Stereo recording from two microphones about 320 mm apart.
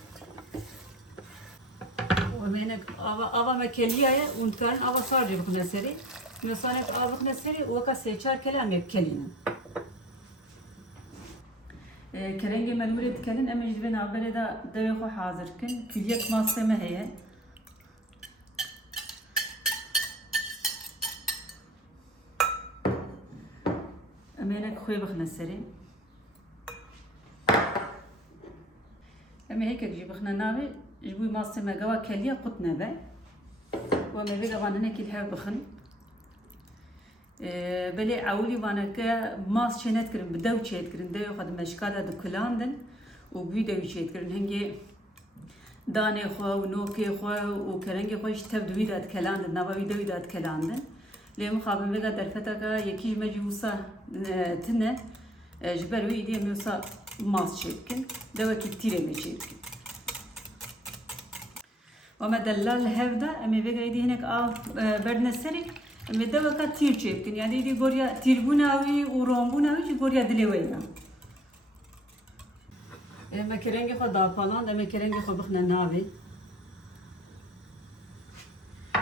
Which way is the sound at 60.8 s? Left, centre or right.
Centre.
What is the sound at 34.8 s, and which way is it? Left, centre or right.
A woman's voice, centre.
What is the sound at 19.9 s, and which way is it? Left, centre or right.
Music, centre.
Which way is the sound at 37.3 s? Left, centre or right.
Centre.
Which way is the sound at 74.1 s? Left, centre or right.
Left.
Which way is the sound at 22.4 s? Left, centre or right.
Centre.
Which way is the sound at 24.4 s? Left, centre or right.
Centre.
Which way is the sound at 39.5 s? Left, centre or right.
Centre.